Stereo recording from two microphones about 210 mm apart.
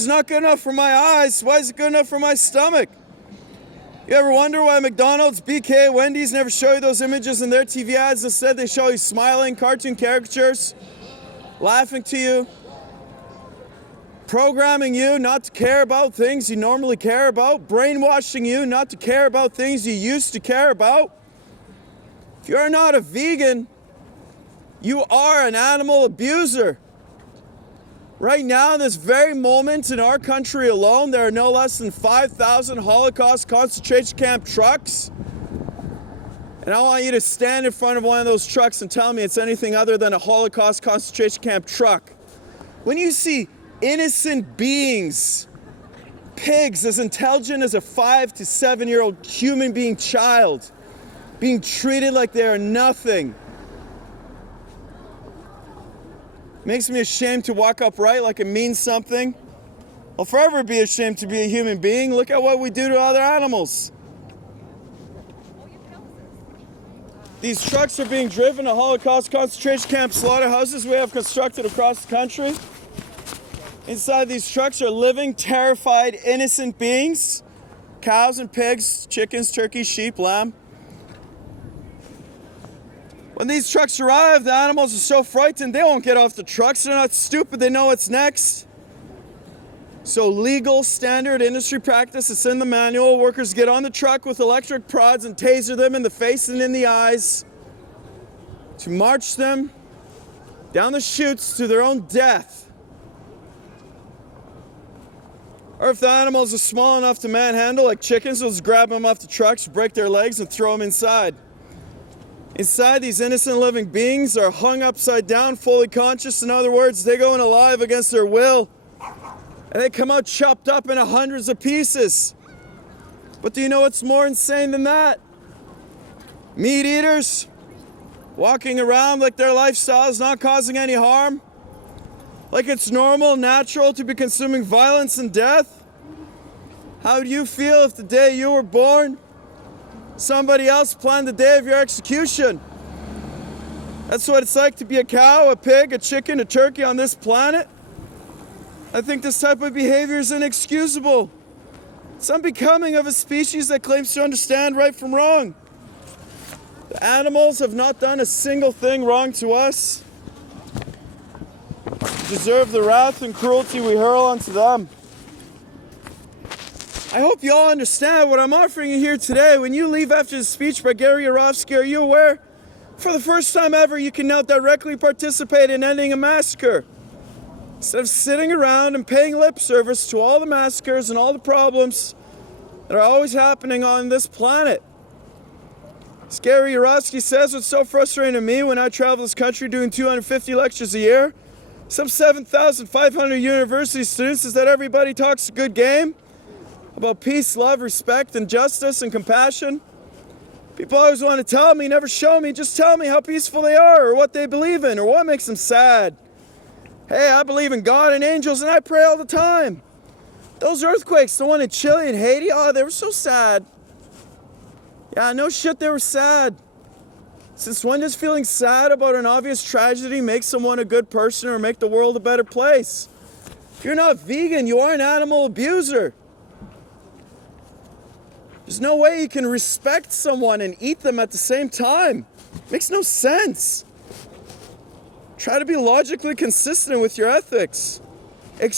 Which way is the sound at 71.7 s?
40° right (ahead or behind).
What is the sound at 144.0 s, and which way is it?
Speech, 50° right (ahead or behind).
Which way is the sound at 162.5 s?
30° right (ahead or behind).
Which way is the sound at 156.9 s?
45° right (ahead or behind).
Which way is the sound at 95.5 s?
50° right (ahead or behind).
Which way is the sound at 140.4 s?
50° right (ahead or behind).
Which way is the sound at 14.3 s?
45° right (ahead or behind).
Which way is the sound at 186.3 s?
65° right (ahead or behind).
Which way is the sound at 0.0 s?
45° right (ahead or behind).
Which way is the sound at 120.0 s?
45° right (ahead or behind).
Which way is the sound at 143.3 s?
5° left (ahead or behind).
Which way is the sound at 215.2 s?
65° right (ahead or behind).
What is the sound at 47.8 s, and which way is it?
Speech, 45° right (ahead or behind).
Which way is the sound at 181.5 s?
70° right (ahead or behind).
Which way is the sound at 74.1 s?
45° right (ahead or behind).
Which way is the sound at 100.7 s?
50° right (ahead or behind).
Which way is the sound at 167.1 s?
45° right (ahead or behind).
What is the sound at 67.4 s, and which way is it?
Speech, 40° right (ahead or behind).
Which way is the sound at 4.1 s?
45° right (ahead or behind).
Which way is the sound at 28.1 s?
55° right (ahead or behind).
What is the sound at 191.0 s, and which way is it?
A man's voice, 50° right (ahead or behind).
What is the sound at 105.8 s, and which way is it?
Speech, 45° right (ahead or behind).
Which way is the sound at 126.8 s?
55° right (ahead or behind).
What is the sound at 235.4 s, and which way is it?
Speech, 45° right (ahead or behind).